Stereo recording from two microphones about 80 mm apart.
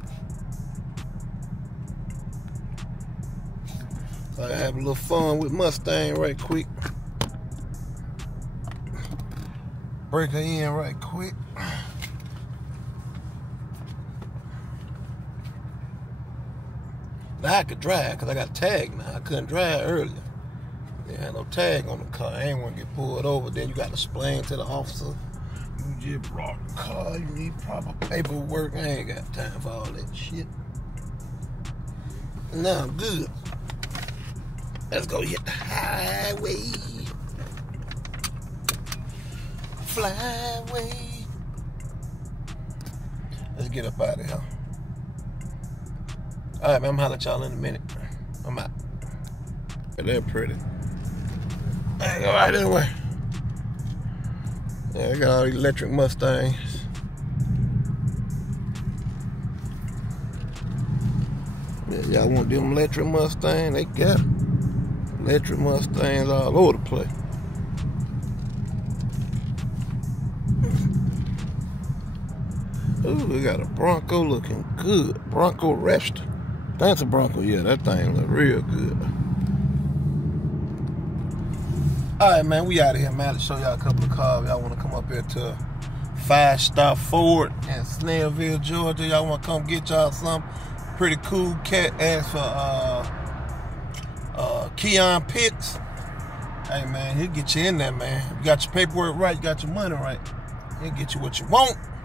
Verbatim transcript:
So I have a little fun with Mustang right quick. Break her in right quick. Now I could drive because I got a tag now. I couldn't drive earlier. They had no tag on the car. I ain't want to get pulled over. Then you got to explain to the officer, you just brought the car, you need proper paperwork. I ain't got time for all that shit. Now I'm good. Let's go hit the highway. Flyway. Let's get up out of here. All right, man, I'm gonna holler at y'all in a minute. I'm out. They're pretty. I ain't go right anyway. Yeah, they got all these electric Mustangs. Yeah, y'all want them electric Mustangs? They got electric Mustangs all over the place. Ooh, we got a Bronco looking good. Bronco Raptor. That's a Bronco, yeah, that thing look real good. Alright, man, we out of here, man. To show y'all a couple of cars. Y'all want to come up here to Five Star Ford in Snellville, Georgia. Y'all want to come get y'all some pretty cool cat. Ask for uh, uh, Keon Pitts. Hey, man, he'll get you in there, man. You got your paperwork right, you got your money right. He'll get you what you want.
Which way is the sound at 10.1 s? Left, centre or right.
Centre.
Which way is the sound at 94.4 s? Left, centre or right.
Centre.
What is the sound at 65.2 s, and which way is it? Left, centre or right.
Speech, left.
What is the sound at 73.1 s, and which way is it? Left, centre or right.
Speech, centre.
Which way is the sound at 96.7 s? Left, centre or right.
Centre.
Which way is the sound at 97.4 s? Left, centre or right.
Centre.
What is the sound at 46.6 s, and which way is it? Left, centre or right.
Speech, centre.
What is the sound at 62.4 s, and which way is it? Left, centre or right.
Speech, left.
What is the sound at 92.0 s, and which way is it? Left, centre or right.
Speech, centre.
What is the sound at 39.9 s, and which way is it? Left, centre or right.
Speech, centre.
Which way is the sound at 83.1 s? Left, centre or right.
Centre.